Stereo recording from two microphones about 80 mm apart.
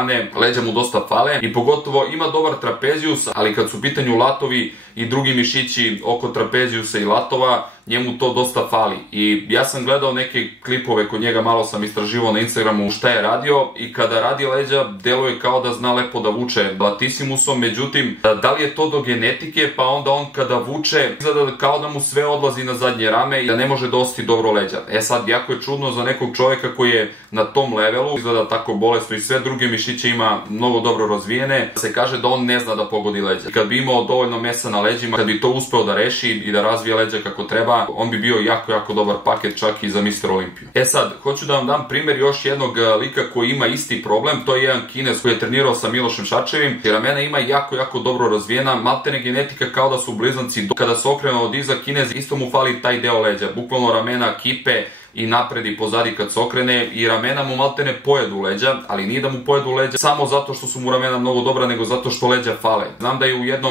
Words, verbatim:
leđa mu dosta fale i pogotovo ima dobar trapezijus, ali kad su u pitanju latovi i drugi mišići oko trapezijusa i latova, njemu to dosta fali. I ja sam gledao neke klipove kod njega, malo sam istraživao na Instagramu šta je radio i kada radi leđa, deluje kao da zna lepo da vuče latissimusom, međutim, da li je to do genetike, pa onda on kada vuče, izgleda kao da mu sve odlazi na zadnje rame i da ne može da osjeti dobro leđa. E sad, jako je čudno za nekog čovjeka koji je na tom levelu, izgleda tako bolesno i sve druge mišiće ima mnogo dobro razvijene, se kaže da on ne zna da pogodi leđa. I kad bi imao dovoljno mesa na leđima, kad bi to uspeo da reši i da razvije leđa kako treba, on bi bio jako, jako dobar paket čak i za mister Olimpiju. E sad, hoću da vam dam primjer još jednog lika koji ima isti problem, to je jedan Kinez koji je trenirao sa Milošem Šačevim, jer ramena ima jako, jako dobro razvijena, maltene genetika kao da su blizanci. Kada se okrenuo od iza, Kinez isto mu fali taj deo leđa, bukvalno ramena kipe i napred i pozadi kad se okrene i ramena mu maltene pojedu leđa, ali nije da mu pojedu leđa samo zato što su mu ramena mnogo dobra, nego zato što leđa fale. Znam da je u jednom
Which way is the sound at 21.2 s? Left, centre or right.
Left.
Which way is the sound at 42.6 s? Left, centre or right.
Left.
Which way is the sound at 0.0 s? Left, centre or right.
Left.